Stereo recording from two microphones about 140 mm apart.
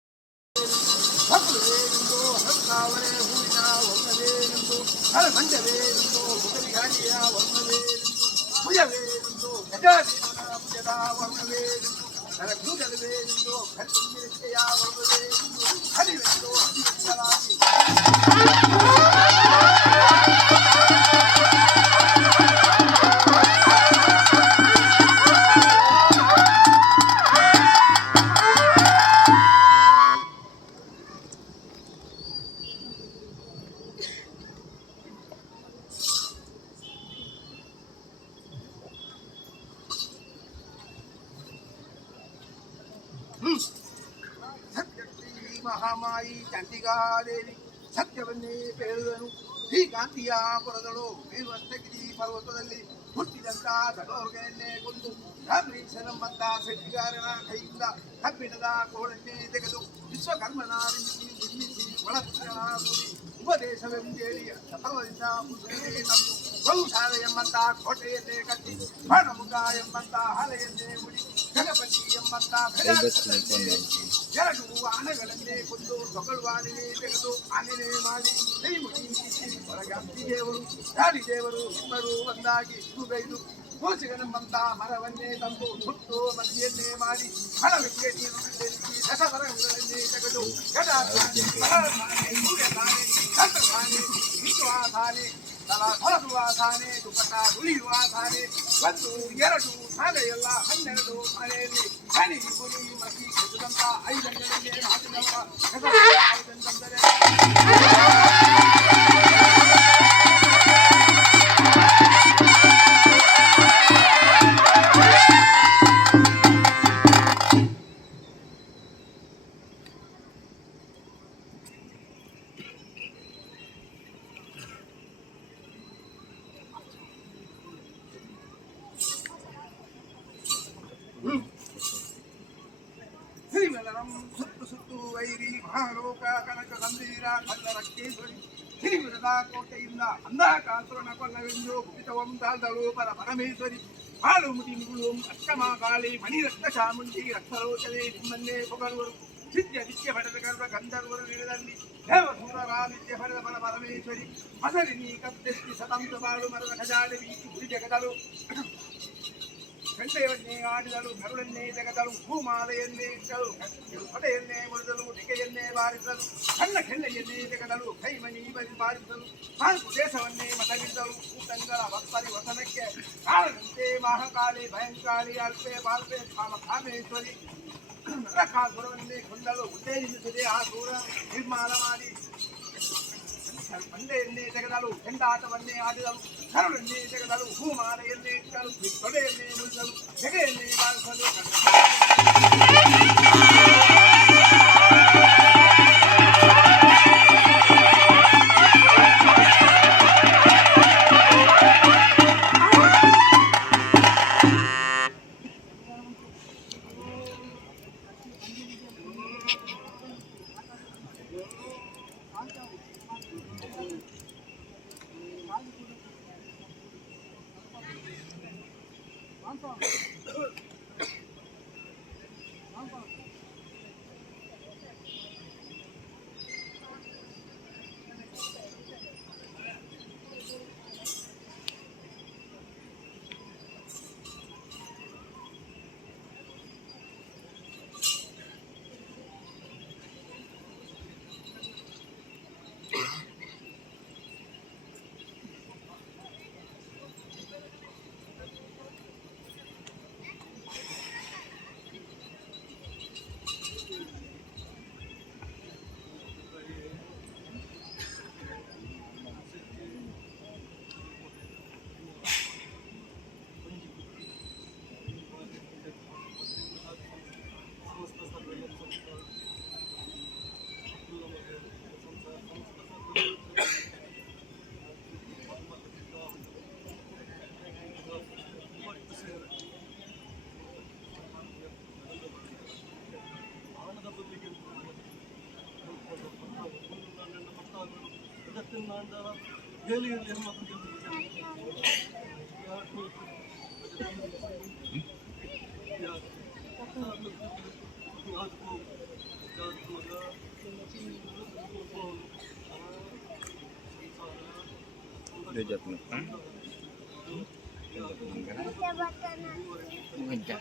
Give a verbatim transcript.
महामाई चंडिका देवी सत्यवन्ನೇ ಪೇಳುವನು ಶ್ರೀಕಾಂತಿಯ ಪುರದಳು ಮೇಲ್ವಂತಗಿರಿ ಪರ್ವತದಲ್ಲಿ ಹುಟ್ಟಿದಂತ ದಡೋರ್ಗನ್ನೇ ಕೊಂದು ರಾಮೀಶನಂಬಂತ ಸೆಟ್ಟಿಗಾರನ ಕೈಯಿಂದ ಕಬ್ಬಿಣದ ಕೋಳನ್ನೇ ತೆಗೆದು ವಿಶ್ವಕರ್ಮನ ನಿರ್ಮಿಸಿ ಒಳಪುತ್ರನ ಕೂಡಿ ಉಪದೇಶವೆಂದೇಳಿ ಸಫಲದಿಂದ ಮುಸುಕೇ ತಂದು ಬಹುಶಾಲೆ ಎಂಬಂತ ಕೋಟೆಯನ್ನೇ ಕಟ್ಟಿ ಬಾಣಮುಖ ಎಂಬಂತ ಹಾಲೆಯನ್ನೇ ಮುಡಿ ಗಣಪತಿ ಎಂಬಂತ ಎರಡು ಆನೆಗಳನ್ನೇ ಕೊಂದು ತೊಗಳುವಾಣಿನೇ ತೆಗೆದು ಆನೆನೇ ಮಾಡಿ ಕೈ ಮುಗಿ ಒಳಗೆ ಅತ್ತಿ ದೇವರು ಗಾಳಿ ದೇವರು ಇಬ್ಬರು ಒಂದಾಗಿ ಸುಗೈದು ಕೋಸಿಗನೆಂಬಂತ ಮರವನ್ನೇ ತಂದು ಸುಟ್ಟು ಮದಿಯನ್ನೇ ಮಾಡಿ ಹಣವಿಗೆ ನೀರು ಸೇರಿಸಿ ದಶವರಗಳನ್ನೇ ತೆಗೆದು ಗಡಾನೆ ಸೂರ್ಯದಾನೆ ಚಂದ್ರದಾನೆ ವಿಶ್ವಾಸಾನೆ ತಲ ಹೊರಸುವಾಸಾನೆ ದುಪಟ ಉಳಿಯುವಾಸಾನೆ ಒಂದು ಎರಡು ಶಾಲೆಯೆಲ್ಲ ಹನ್ನೆರಡು ಮನೆಯಲ್ಲಿ ಹನಿ ಗುರಿ ಮಸಿ ಕೆಟ್ಟಂತ ಐದನೇ ನಾಟಿನವ ಐದಂದರೆ ಸುತ್ತು ಸುತ್ತು ವೈರಿ ಮಹಾಲೋಕ ಕನಕ ಗಂಭೀರ ಕಲ್ಲರಕ್ಕೇಶ್ವರಿ ಶ್ರೀವಿರದ ಕೋಟೆಯಿಂದ ಅಂಧಕಾಸುರನ ಕೊಲ್ಲವೆಂದು ಕುಪಿತವಂ ತಾಳ್ದಳು ಪರ ಪರಮೇಶ್ವರಿ ಹಾಳು ಮುಡಿ ಮುಗುಳುವಂ ಅಷ್ಟಮ ಕಾಳಿ ಮಣಿರಕ್ತ ಚಾಮುಂಡಿ ರಕ್ತರೋಚನೆ ನಿಮ್ಮನ್ನೇ ಪೊಗಳುವರು ಸಿದ್ಧ ನಿತ್ಯ ಪಡೆದ ಗರ್ವ ಗಂಧರ್ವರ ನೆಲದಲ್ಲಿ ದೇವಸೂರರ ನಿತ್ಯ ಪಡೆದ ಪರ ಪರಮೇಶ್ವರಿ ಹಸರಿನಿ ಕತ್ತೆತ್ತಿ ಸತಂತ ಬಾಳು ಮರದ ಖಜಾನೆ ಬೀಸಿ ಗುರಿ ಜಗದಳು ಕಂಠಯವನ್ನೇ ಆಡಿದಳು ಕರುಳನ್ನೇ ತೆಗೆದಳು ಭೂಮಾಲೆಯನ್ನೇ ಇಟ್ಟಳು ಪಡೆಯನ್ನೇ ಮುರಿದಳು ನಿಕೆಯನ್ನೇ ಬಾರಿಸಲು ಸಣ್ಣ ಕೆಳ್ಳೆಯನ್ನೇ ತೆಗೆದಳು ಕೈಮಣಿ ಬಾರಿಸಲು ನಾಲ್ಕು ದೇಶವನ್ನೇ ಮತಗಿದ್ದಳು ಕೂಟಂಗಳ ಭಕ್ತರಿ ವಸನಕ್ಕೆ ಕಾರಣಂತೆ ಮಹಾಕಾಳಿ ಭಯಂಕಾಳಿ ಅಲ್ಪೆ ಬಾಲ್ಪೆ ಕಾಮ ಕಾಮೇಶ್ವರಿ ನರಕಾಸುರವನ್ನೇ ಕೊಂದಳು ಉತ್ತೇಜಿಸುತ್ತದೆ ಆ ಸೂರ ನಿರ್ಮಾಣ ಮಾಡಿ ಬಂಡೆಯನ್ನೇ ತೆಗೆದಳು ಕೆಂಡಾಟವನ್ನೇ ಆಡಿದಳು ಕರುಳನ್ನೇ ತೆಗೆದಳು ಹೂಮಾಲೆಯನ್ನೇ ಇಟ್ಟಳು ತೊಡೆಯನ್ನೇ ಮುರಿದಳು ತೆಗೆಯನ್ನೇ ಬಾರಿಸಲು Dia jatuh, kan? Dia jatuh, kan? Mengejak.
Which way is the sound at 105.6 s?
15° right (ahead or behind).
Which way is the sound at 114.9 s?
15° right (ahead or behind).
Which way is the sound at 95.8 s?
10° right (ahead or behind).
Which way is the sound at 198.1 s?
20° right (ahead or behind).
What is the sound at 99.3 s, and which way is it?
Speech, 15° right (ahead or behind).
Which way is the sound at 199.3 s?
25° right (ahead or behind).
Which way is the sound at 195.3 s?
15° right (ahead or behind).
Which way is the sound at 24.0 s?
10° right (ahead or behind).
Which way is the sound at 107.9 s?
5° right (ahead or behind).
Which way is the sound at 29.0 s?
10° left (ahead or behind).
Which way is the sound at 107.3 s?
5° left (ahead or behind).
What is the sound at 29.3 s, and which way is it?
Music, 5° right (ahead or behind).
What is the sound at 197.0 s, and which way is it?
Music, 5° right (ahead or behind).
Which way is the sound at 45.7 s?
5° right (ahead or behind).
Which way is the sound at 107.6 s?
15° right (ahead or behind).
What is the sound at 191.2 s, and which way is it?
Music, 15° right (ahead or behind).